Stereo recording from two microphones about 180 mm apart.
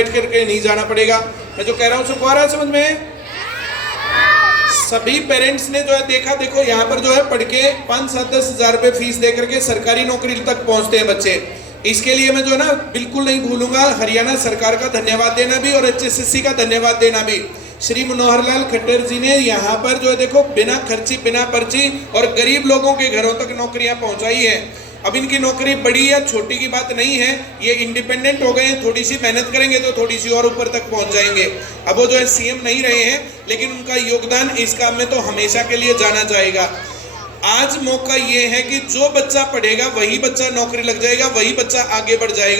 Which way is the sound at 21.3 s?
70° left (ahead or behind).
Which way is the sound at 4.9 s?
70° left (ahead or behind).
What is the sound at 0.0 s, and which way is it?
Speech, 70° left (ahead or behind).